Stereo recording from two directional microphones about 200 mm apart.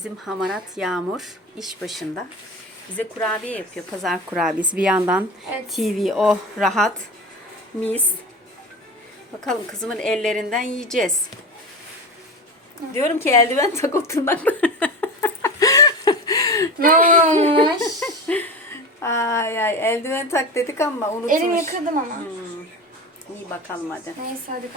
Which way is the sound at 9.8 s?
5° left (ahead or behind).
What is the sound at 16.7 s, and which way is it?
Speech, 45° right (ahead or behind).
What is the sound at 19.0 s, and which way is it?
A woman's voice, 15° left (ahead or behind).